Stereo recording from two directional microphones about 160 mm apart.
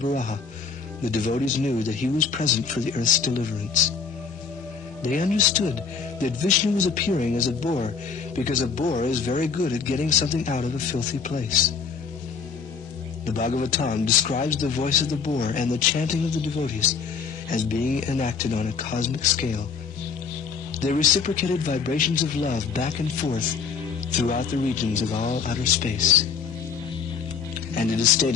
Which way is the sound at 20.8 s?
50° left (ahead or behind).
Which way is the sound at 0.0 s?
50° left (ahead or behind).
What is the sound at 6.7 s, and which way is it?
Speech, 55° left (ahead or behind).